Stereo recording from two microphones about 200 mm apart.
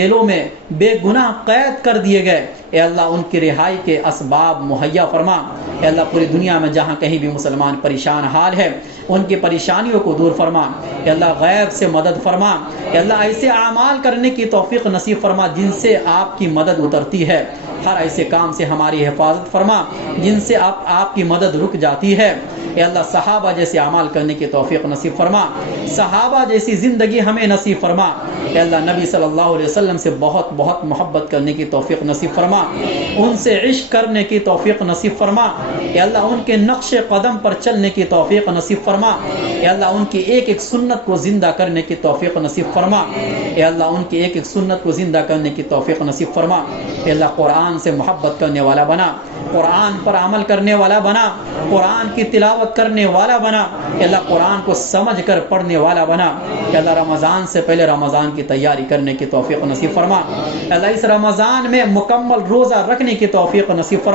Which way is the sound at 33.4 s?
50° right (ahead or behind).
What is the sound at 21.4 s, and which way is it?
Speech, 50° right (ahead or behind).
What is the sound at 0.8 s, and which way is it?
A man's voice, 50° right (ahead or behind).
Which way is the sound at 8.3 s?
50° right (ahead or behind).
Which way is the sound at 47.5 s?
50° right (ahead or behind).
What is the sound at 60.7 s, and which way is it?
Speech, 50° right (ahead or behind).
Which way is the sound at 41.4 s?
50° right (ahead or behind).